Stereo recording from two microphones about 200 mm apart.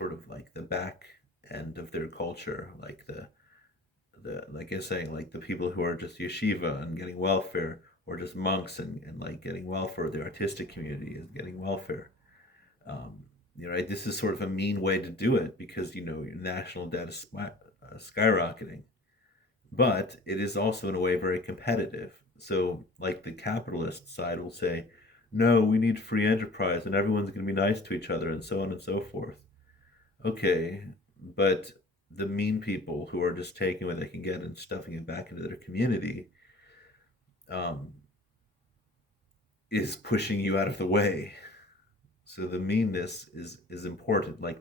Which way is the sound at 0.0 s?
55° left (ahead or behind).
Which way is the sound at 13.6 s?
55° left (ahead or behind).